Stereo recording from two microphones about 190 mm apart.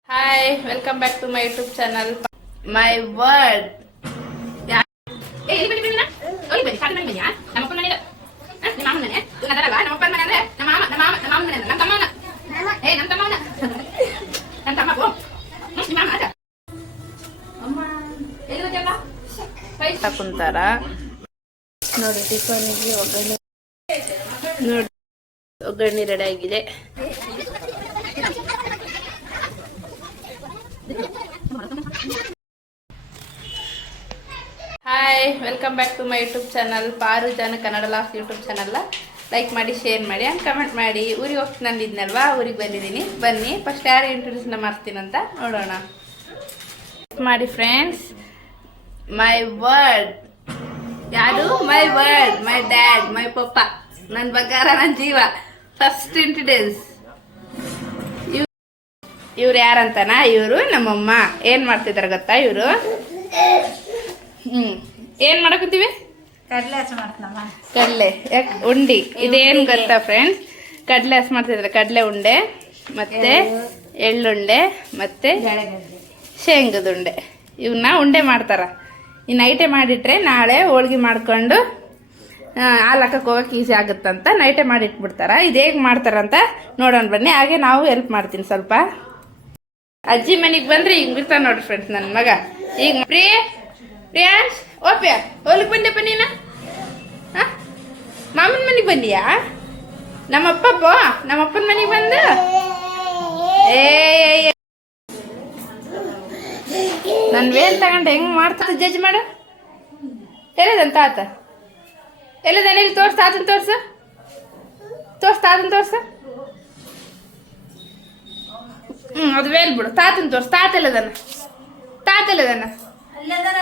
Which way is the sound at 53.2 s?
55° left (ahead or behind).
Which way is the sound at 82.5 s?
15° right (ahead or behind).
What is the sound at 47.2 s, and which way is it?
Speech, 10° right (ahead or behind).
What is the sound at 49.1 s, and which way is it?
Speech, 10° right (ahead or behind).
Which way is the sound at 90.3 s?
10° right (ahead or behind).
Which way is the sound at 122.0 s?
5° right (ahead or behind).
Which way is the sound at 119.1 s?
10° right (ahead or behind).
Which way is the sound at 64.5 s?
25° right (ahead or behind).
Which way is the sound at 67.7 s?
15° right (ahead or behind).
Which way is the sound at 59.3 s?
5° right (ahead or behind).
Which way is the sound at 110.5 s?
10° right (ahead or behind).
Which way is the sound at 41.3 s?
Centre (ahead or behind).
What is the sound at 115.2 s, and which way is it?
A woman's voice, 15° right (ahead or behind).